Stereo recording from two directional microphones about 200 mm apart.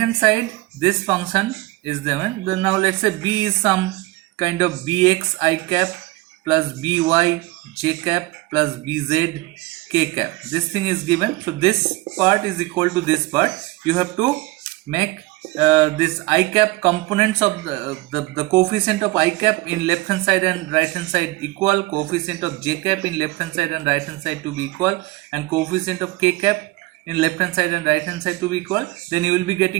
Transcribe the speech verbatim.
hand side this function is given. Then now let's say b is some kind of bx I cap plus by j cap plus bz k cap. This thing is given. So this part is equal to this part. You have to make uh, this I cap components of the, the the coefficient of I cap in left hand side and right hand side equal, coefficient of j cap in left hand side and right hand side to be equal, and coefficient of k cap in left hand side and right hand side to be equal. Then you will be getting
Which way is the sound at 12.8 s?
20° left (ahead or behind).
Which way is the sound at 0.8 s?
20° left (ahead or behind).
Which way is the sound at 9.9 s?
20° left (ahead or behind).